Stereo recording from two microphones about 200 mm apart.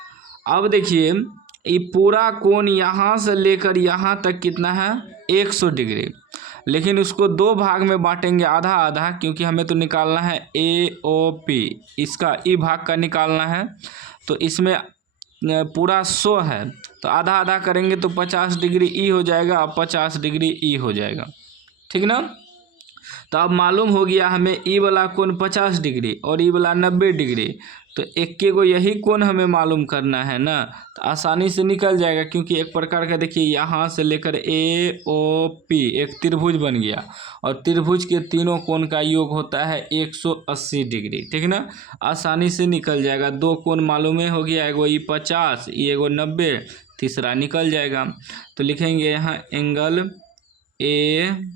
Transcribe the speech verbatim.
अब देखिए ये पूरा कोण यहाँ से लेकर यहाँ तक कितना है एक सौ डिग्री, लेकिन उसको दो भाग में बांटेंगे आधा आधा, क्योंकि हमें तो निकालना है ए ओ पी, इसका ई भाग का निकालना है। तो इसमें पूरा सौ है तो आधा आधा करेंगे तो पचास डिग्री ई हो जाएगा और पचास डिग्री ई हो जाएगा, ठीक ना। तो अब मालूम हो गया हमें ई वाला कोण पचास डिग्री और ई वाला नब्बे डिग्री, तो इक्के को यही कोण हमें मालूम करना है ना, तो आसानी से निकल जाएगा। क्योंकि एक प्रकार का देखिए यहाँ से लेकर ए ओ पी एक त्रिभुज बन गया और त्रिभुज के तीनों कोण का योग होता है एक सौ अस्सी डिग्री, ठीक ना। आसानी से निकल जाएगा, दो कोण मालूम हो गया, एगो ई पचास एगो नब्बे, तीसरा निकल जाएगा। तो लिखेंगे यहाँ एंगल ए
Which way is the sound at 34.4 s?
45° right (ahead or behind).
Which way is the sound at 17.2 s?
45° right (ahead or behind).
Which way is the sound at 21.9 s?
25° right (ahead or behind).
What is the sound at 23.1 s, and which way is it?
A man's voice, 45° right (ahead or behind).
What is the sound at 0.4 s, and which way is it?
Speech, 45° right (ahead or behind).